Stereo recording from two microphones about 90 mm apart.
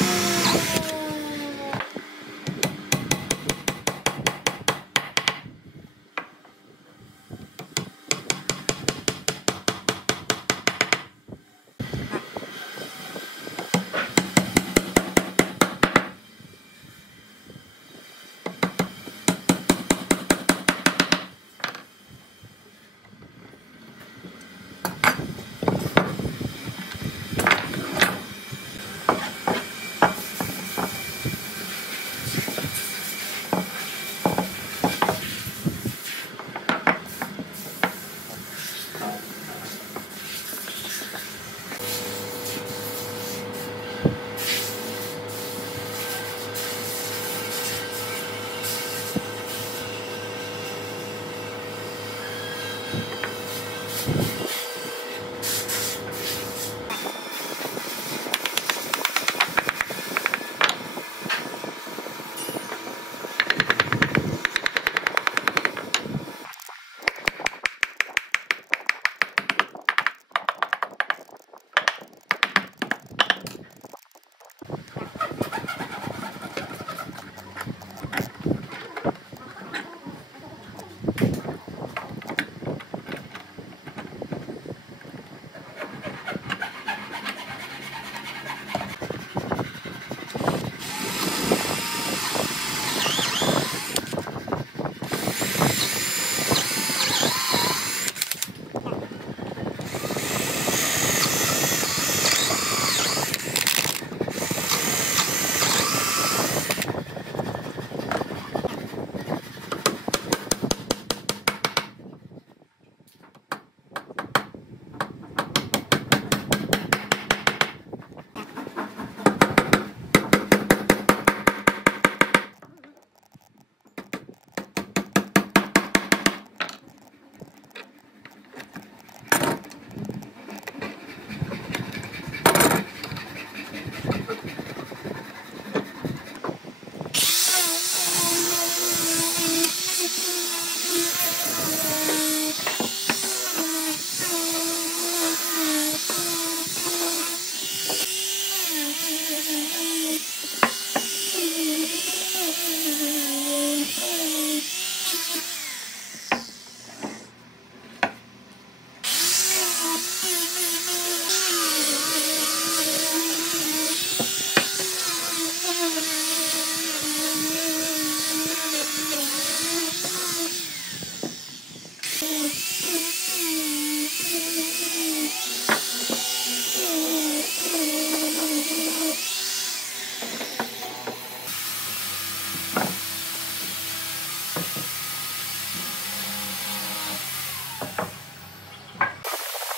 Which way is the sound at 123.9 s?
5° right (ahead or behind).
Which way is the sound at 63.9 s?
10° right (ahead or behind).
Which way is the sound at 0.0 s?
5° right (ahead or behind).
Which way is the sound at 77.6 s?
Centre (ahead or behind).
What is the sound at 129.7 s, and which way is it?
Vehicle, 5° right (ahead or behind).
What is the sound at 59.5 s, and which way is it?
Vehicle, 45° right (ahead or behind).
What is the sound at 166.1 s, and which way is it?
Vehicle, centre (ahead or behind).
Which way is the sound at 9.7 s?
70° right (ahead or behind).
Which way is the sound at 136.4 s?
5° right (ahead or behind).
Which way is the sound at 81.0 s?
50° right (ahead or behind).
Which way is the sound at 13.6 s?
5° right (ahead or behind).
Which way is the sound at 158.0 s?
Centre (ahead or behind).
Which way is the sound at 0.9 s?
50° right (ahead or behind).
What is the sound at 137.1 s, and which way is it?
Drill, centre (ahead or behind).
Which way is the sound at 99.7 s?
Centre (ahead or behind).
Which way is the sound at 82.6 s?
45° right (ahead or behind).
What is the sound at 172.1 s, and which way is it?
Dental drill, 5° right (ahead or behind).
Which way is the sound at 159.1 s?
Centre (ahead or behind).